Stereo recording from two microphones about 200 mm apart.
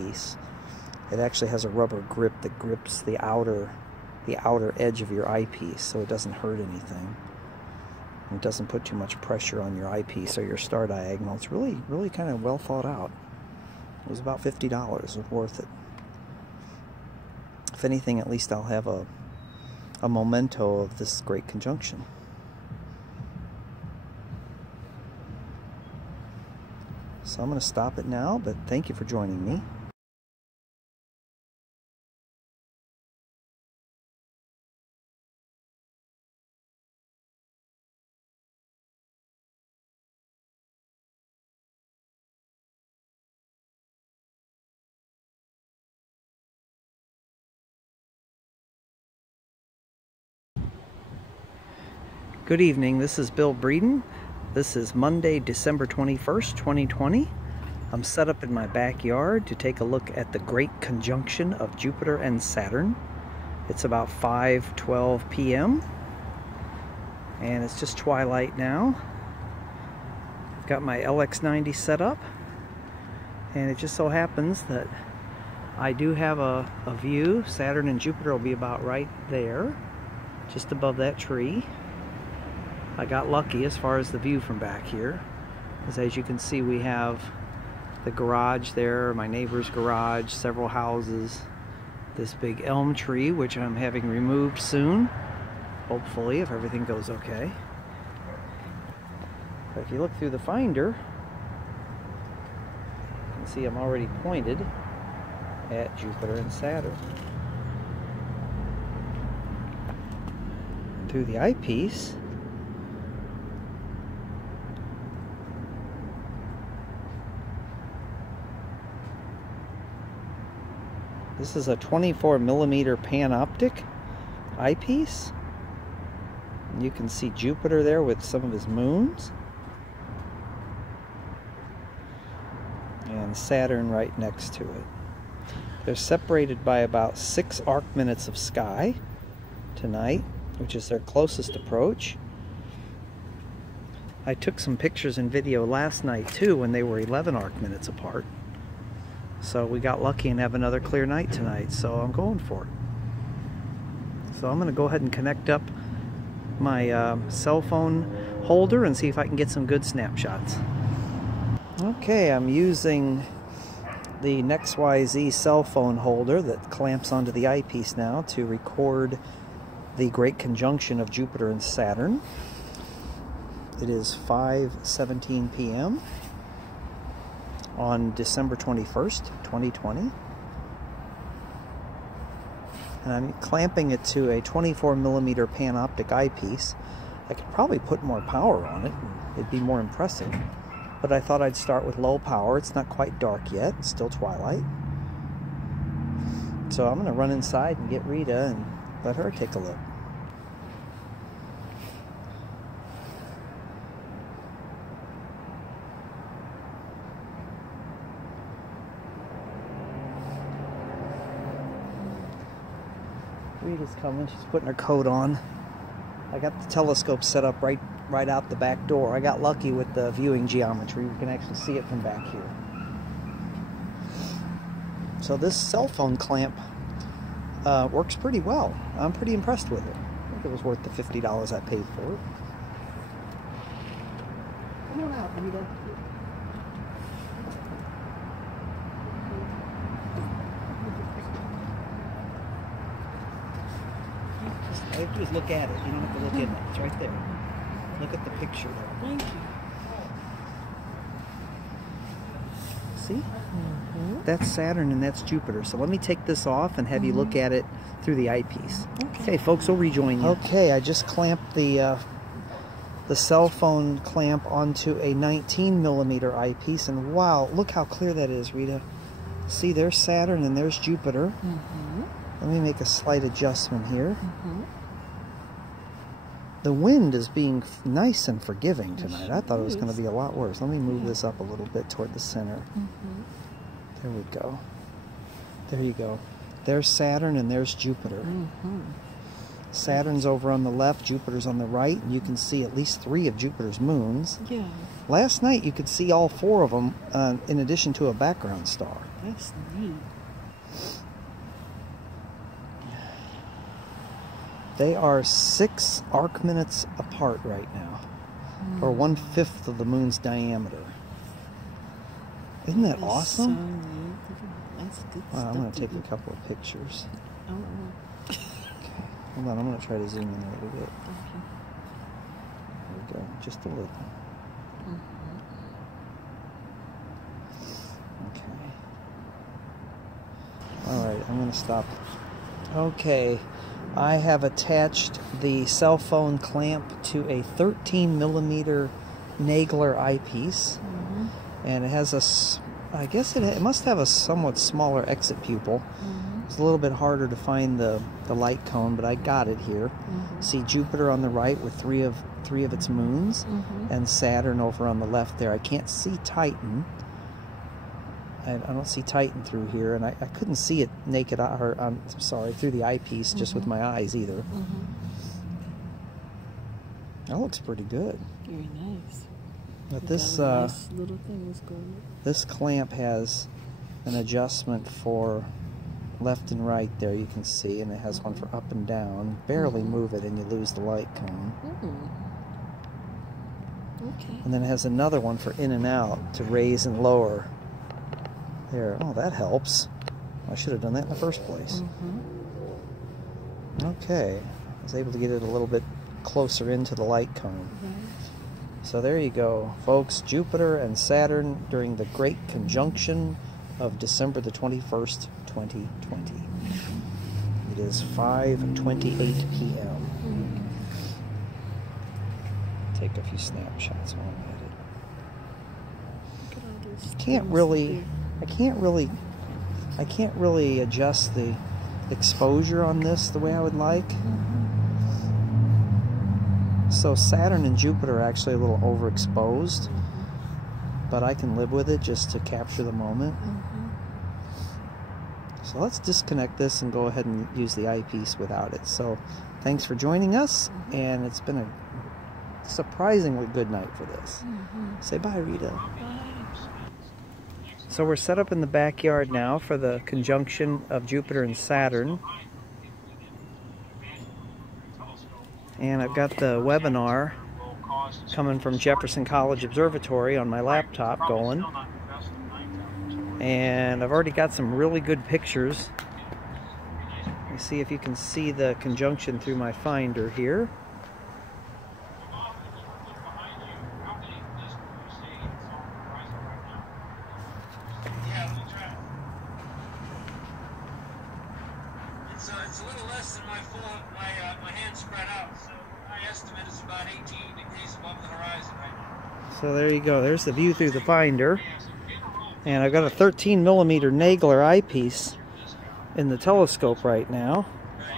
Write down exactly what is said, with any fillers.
piece. It actually has a rubber grip that grips the outer, the outer edge of your eyepiece, so it doesn't hurt anything. It doesn't put too much pressure on your eyepiece or your star diagonal. It's really, really kind of well thought out. It was about fifty dollars. It was worth it. If anything, at least I'll have a, a memento of this great conjunction. So I'm going to stop it now, but thank you for joining me. Good evening, this is Bill Breeden. This is Monday, December twenty-first, twenty twenty. I'm set up in my backyard to take a look at the great conjunction of Jupiter and Saturn. It's about five twelve p m and it's just twilight now. I've got my L X ninety set up, and it just so happens that I do have a, a view. Saturn and Jupiter will be about right there, just above that tree. I got lucky as far as the view from back here, because as you can see, we have the garage there, my neighbor's garage, several houses, this big elm tree, which I'm having removed soon, hopefully, if everything goes okay. But if you look through the finder, you can see I'm already pointed at Jupiter and Saturn. And through the eyepiece, this is a twenty-four millimeter panoptic eyepiece. You can see Jupiter there with some of his moons, and Saturn right next to it. They're separated by about six arc minutes of sky tonight, which is their closest approach. I took some pictures and video last night too when they were eleven arc minutes apart. So we got lucky and have another clear night tonight, so I'm going for it. So I'm going to go ahead and connect up my uh, cell phone holder and see if I can get some good snapshots. Okay, I'm using the NextYZ cell phone holder that clamps onto the eyepiece now to record the great conjunction of Jupiter and Saturn. It is five seventeen p m on December twenty-first, twenty twenty. And I'm clamping it to a twenty-four millimeter panoptic eyepiece. I could probably put more power on it, it'd be more impressive. But I thought I'd start with low power. It's not quite dark yet, it's still twilight. So I'm gonna run inside and get Rita and let her take a look. Rita's coming, she's putting her coat on. I got the telescope set up right right out the back door. I got lucky with the viewing geometry. We can actually see it from back here. So this cell phone clamp uh, works pretty well. I'm pretty impressed with it. I think it was worth the fifty dollars I paid for it. Come on out, Rita. All you have to do is look at it. You don't have to look in it. It's right there. Look at the picture there. Thank you. See? Mm-hmm. That's Saturn and that's Jupiter. So let me take this off and have mm-hmm. you look at it through the eyepiece. Okay, okay folks, we'll rejoin you. Okay, I just clamped the uh, the cell phone clamp onto a nineteen millimeter eyepiece, and wow, look how clear that is, Rita. See, there's Saturn and there's Jupiter. Mm-hmm. Let me make a slight adjustment here. Mm-hmm. The wind is being nice and forgiving tonight. I thought it was going to be a lot worse. Let me move yeah. this up a little bit toward the center. Mm-hmm. There we go. There you go. There's Saturn and there's Jupiter. Mm-hmm. Saturn's over on the left, Jupiter's on the right, and you can see at least three of Jupiter's moons. Yeah. Last night you could see all four of them uh, in addition to a background star. That's neat. They are six arc minutes apart right now, mm. or one-fifth of the moon's diameter. Isn't that, that is awesome? So That's good wow, stuff. I'm going to take do. a couple of pictures. Oh. Okay. Hold on, I'm going to try to zoom in a little bit. Okay. There we go, just a little. Mm-hmm. Okay. All right, I'm going to stop. Okay. I have attached the cell phone clamp to a thirteen millimeter Nagler eyepiece, mm-hmm. and it has a, I guess it, it must have a somewhat smaller exit pupil. Mm-hmm. It's a little bit harder to find the, the light cone, but I got it here. Mm-hmm. See Jupiter on the right with three of three of its moons, mm-hmm. and Saturn over on the left there. I can't see Titan. I, I don't see Titan through here, and I, I couldn't see it naked, or I'm sorry, through the eyepiece, mm-hmm. just with my eyes either. Mm-hmm. That looks pretty good. Very nice. But you this uh, nice little things going. This clamp has an adjustment for left and right there, you can see, and it has mm-hmm. one for up and down. Barely mm-hmm. move it and you lose the light cone. Mm-hmm. Okay. And then it has another one for in and out to raise and lower. There. Oh, that helps. I should have done that in the first place. Mm-hmm. Okay. I was able to get it a little bit closer into the light cone. Mm-hmm. So there you go, folks. Jupiter and Saturn during the Great Conjunction of December the twenty-first, twenty twenty. It is five twenty-eight p m Mm-hmm. Take a few snapshots while I'm at it. I can't really... I can't really, I can't really adjust the exposure on this the way I would like. Mm-hmm. So Saturn and Jupiter are actually a little overexposed, mm-hmm. but I can live with it just to capture the moment. Mm-hmm. So let's disconnect this and go ahead and use the eyepiece without it. So thanks for joining us, mm-hmm. and it's been a surprisingly good night for this. Mm-hmm. Say bye, Rita. Bye. So we're set up in the backyard now for the conjunction of Jupiter and Saturn. And I've got the webinar coming from Jefferson College Observatory on my laptop going. And I've already got some really good pictures. Let me see if you can see the conjunction through my finder here. It's a little less than my full, my uh, my hand spread out, so my estimate is about eighteen degrees above the horizon right now. So there you go. There's the view through the finder, and I've got a thirteen millimeter Nagler eyepiece in the telescope right now.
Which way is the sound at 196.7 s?
15° right (ahead or behind).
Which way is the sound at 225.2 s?
15° right (ahead or behind).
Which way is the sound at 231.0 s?
20° right (ahead or behind).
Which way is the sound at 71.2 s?
Centre (ahead or behind).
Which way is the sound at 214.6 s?
15° right (ahead or behind).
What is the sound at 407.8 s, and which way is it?
Speech, 30° right (ahead or behind).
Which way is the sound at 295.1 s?
20° right (ahead or behind).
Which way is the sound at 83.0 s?
5° right (ahead or behind).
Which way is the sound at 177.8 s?
15° right (ahead or behind).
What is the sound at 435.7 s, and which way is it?
Speech, 20° right (ahead or behind).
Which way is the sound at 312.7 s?
25° right (ahead or behind).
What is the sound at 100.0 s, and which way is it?
Speech, centre (ahead or behind).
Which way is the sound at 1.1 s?
20° right (ahead or behind).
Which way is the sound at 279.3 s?
15° right (ahead or behind).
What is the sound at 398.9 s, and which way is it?
Speech, 20° right (ahead or behind).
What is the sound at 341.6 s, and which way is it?
Speech, 25° right (ahead or behind).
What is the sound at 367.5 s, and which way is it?
Speech, 25° right (ahead or behind).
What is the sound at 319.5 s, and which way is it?
Speech, 20° right (ahead or behind).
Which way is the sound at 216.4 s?
20° right (ahead or behind).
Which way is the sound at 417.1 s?
20° right (ahead or behind).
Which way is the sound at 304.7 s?
25° right (ahead or behind).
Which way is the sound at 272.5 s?
20° right (ahead or behind).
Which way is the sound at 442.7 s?
15° right (ahead or behind).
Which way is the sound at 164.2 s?
15° right (ahead or behind).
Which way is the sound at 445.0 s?
25° right (ahead or behind).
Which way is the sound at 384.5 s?
20° right (ahead or behind).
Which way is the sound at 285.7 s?
25° right (ahead or behind).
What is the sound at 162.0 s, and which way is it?
Speech, 15° right (ahead or behind).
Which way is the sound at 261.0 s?
20° right (ahead or behind).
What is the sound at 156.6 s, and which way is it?
Speech, centre (ahead or behind).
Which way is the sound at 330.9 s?
20° right (ahead or behind).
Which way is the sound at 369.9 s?
25° right (ahead or behind).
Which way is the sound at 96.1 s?
Centre (ahead or behind).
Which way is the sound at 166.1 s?
15° right (ahead or behind).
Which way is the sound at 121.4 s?
Centre (ahead or behind).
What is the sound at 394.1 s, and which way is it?
Speech, 20° right (ahead or behind).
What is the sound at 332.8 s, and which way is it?
Speech, 25° right (ahead or behind).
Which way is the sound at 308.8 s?
25° right (ahead or behind).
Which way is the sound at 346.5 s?
25° right (ahead or behind).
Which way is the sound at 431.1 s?
20° right (ahead or behind).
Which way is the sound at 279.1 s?
30° right (ahead or behind).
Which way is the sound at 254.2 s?
10° right (ahead or behind).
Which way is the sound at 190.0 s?
15° right (ahead or behind).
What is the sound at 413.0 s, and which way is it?
Speech, 25° right (ahead or behind).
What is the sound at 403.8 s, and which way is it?
Speech, 25° right (ahead or behind).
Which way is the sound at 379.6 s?
20° right (ahead or behind).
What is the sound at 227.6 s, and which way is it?
Speech, 20° right (ahead or behind).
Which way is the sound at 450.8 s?
5° right (ahead or behind).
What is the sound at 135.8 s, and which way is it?
Speech, centre (ahead or behind).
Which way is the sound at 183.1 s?
20° right (ahead or behind).